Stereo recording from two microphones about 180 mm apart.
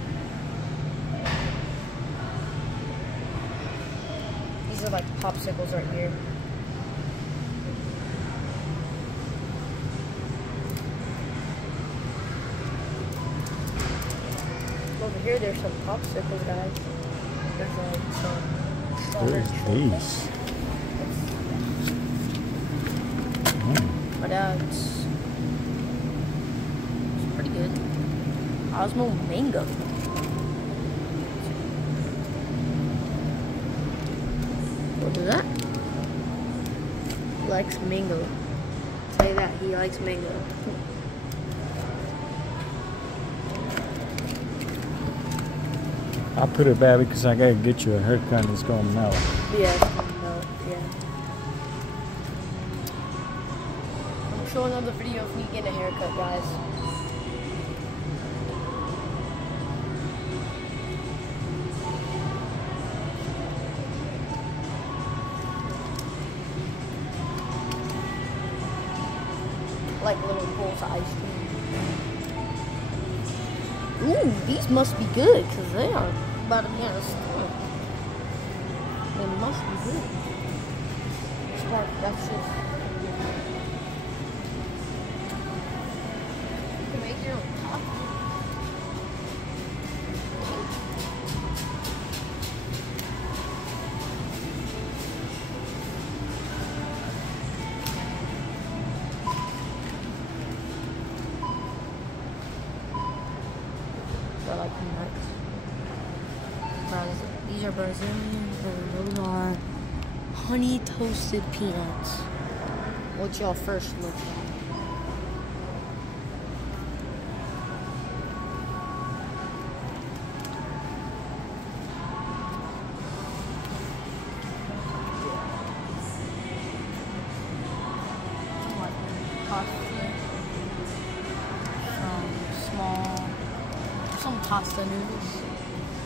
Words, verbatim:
These are like popsicles right here. Over here, there's some popsicles, guys. There's like some. What is these? Mm. But uh, it's, it's pretty good. Osmo Mango. What is that? He likes mango. I'll tell you that, he likes mango. I'll put it back because I gotta get you a haircut that's gonna melt. Yeah, it's gonna melt, yeah. I'm showing another video of me getting a haircut, guys. Like little bowls of ice cream. Ooh, these must be good because they are about to be on a stomach. They must be good. Spark, that's just. You can make your own coffee. I like the nuts. These are Brazilian, and those are honey toasted peanuts. What y'all first look at? Pasta, some small, some pasta noodles.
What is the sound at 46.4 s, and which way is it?
Speech, 30° left (ahead or behind).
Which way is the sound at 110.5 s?
35° left (ahead or behind).